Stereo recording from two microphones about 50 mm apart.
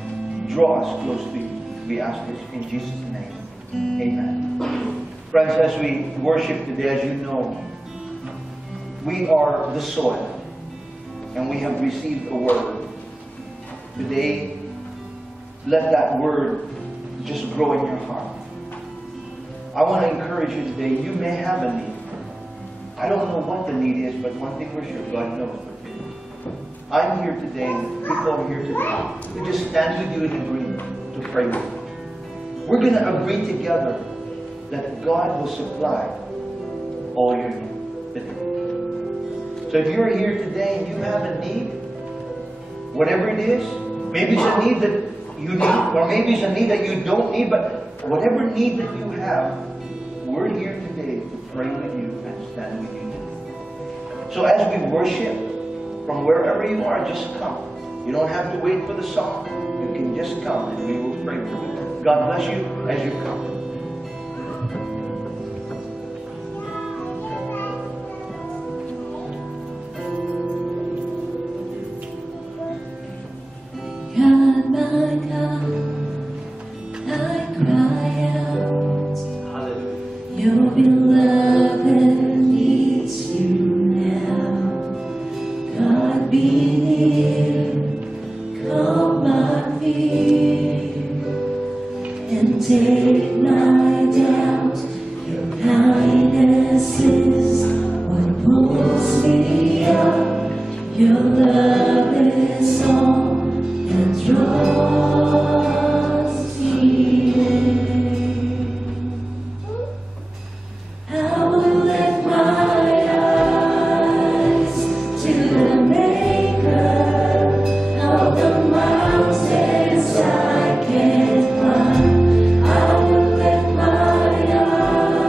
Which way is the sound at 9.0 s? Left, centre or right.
Centre.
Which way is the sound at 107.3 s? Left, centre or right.
Centre.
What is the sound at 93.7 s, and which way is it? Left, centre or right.
Choir, centre.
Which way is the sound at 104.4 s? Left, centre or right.
Centre.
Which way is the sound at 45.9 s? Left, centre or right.
Centre.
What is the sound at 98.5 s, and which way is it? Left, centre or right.
Music, centre.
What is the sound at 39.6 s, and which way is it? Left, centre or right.
A man's voice, centre.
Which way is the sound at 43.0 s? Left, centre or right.
Centre.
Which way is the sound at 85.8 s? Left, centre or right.
Centre.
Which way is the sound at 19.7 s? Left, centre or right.
Centre.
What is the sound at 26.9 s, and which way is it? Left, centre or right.
A man's voice, centre.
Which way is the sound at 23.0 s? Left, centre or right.
Centre.